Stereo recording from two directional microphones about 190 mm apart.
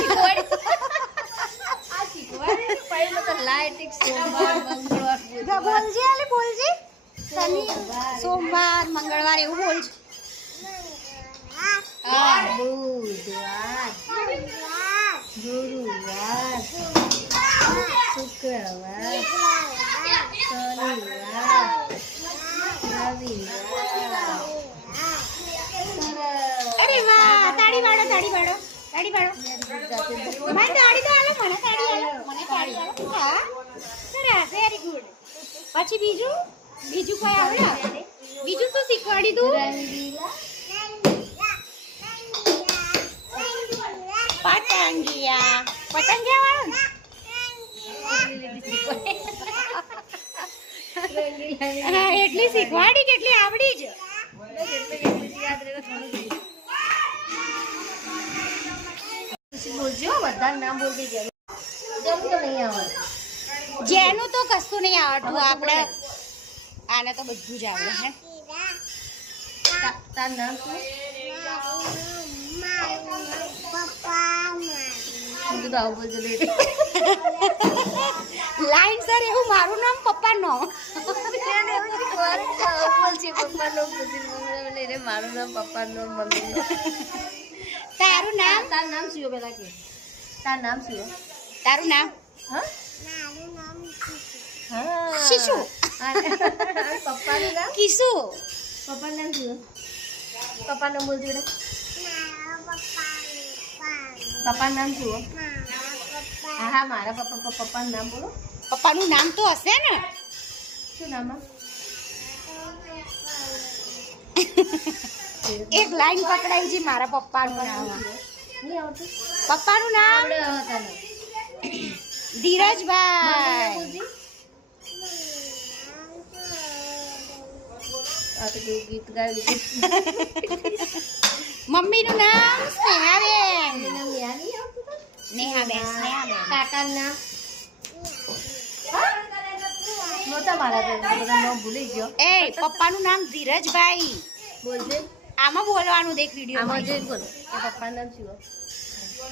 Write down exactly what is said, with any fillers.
સોમવાર મંગળવાર એવું બોલ છે. બુધવાર ગુરુવાર શુક્રવાર શનિવાર રવિવાર. અરે વાહ, તાળી પાડો તાળી પાડો તાળી પાડો ભાઈ. તાળી તો આલો, મને તાળી આલો, મને તાળી આલો. હા સરસ, વેરી ગુડ. પછી બીજું બીજું કોઈ આવડે? બીજું તો શીખવાડી દઉં. પતંગિયા પતંગિયા વાળો એટલી શીખવાડી કેટલી આવડી જ. બોલજો, બધા નામ બોલતી જેનું તો નહીં આવડતું. જેનું તો કશું નહીં આવડતું. આપણે આને તો બધું જ આવડે હે. તાર નામ શું? લાઈન સર એવું મારું નામ પપ્પા નો મારું નામ પપ્પા નો મમ્મી. તારું નામ? તારું નામ શું પેલા કે? તારું નામ શું? તારું નામ? હા શિશુ. પપ્પાનું નામ કિશુ. પપ્પાનું નામ શું? પપ્પાનું નામ બોલજો ને. પપ્પાનું નામ શું? હા હા મારા પપ્પા. પપ્પાનું નામ બોલો. પપ્પાનું નામ તો હશે ને? શું નામ? એક લાઈન પકડાઈ છે. મારા પપ્પાનું નામ નહીં આવતું. પપ્પાનું નામ ધીરજભાઈ. ગીત ગાયું. મમ્મીનું નામ સ્નેહાબેન. નેહાબેન. કાકાનું નામ નહોતા મારા, ભૂલી ગયો. એ પપ્પાનું નામ ધીરજભાઈ. બોલજે. આમાં બોલવાનું દેખ વિડીયો. આમાં જોઈ બોલ. પપ્પાનું નામ શું?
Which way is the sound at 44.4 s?
30° left (ahead or behind).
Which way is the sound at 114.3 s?
40° left (ahead or behind).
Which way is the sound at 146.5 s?
10° left (ahead or behind).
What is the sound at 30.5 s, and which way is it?
A child's voice, 30° left (ahead or behind).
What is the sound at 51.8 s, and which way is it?
A child's voice, 25° left (ahead or behind).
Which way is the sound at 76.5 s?
35° left (ahead or behind).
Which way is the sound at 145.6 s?
30° left (ahead or behind).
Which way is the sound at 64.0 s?
25° left (ahead or behind).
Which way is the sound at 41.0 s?
5° right (ahead or behind).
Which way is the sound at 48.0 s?
Centre (ahead or behind).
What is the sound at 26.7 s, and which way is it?
Children playing, 30° left (ahead or behind).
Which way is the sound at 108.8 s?
35° left (ahead or behind).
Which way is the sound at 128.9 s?
20° left (ahead or behind).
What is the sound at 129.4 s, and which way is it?
A child's voice, 35° left (ahead or behind).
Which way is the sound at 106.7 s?
15° left (ahead or behind).